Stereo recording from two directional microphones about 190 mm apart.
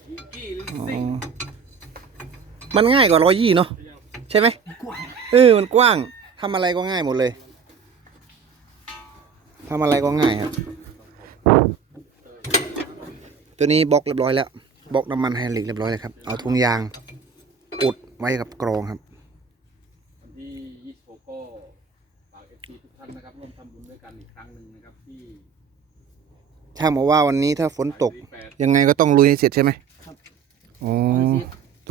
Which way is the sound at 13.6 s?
35° right (ahead or behind).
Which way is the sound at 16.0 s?
20° right (ahead or behind).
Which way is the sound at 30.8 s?
55° right (ahead or behind).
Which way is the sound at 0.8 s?
35° right (ahead or behind).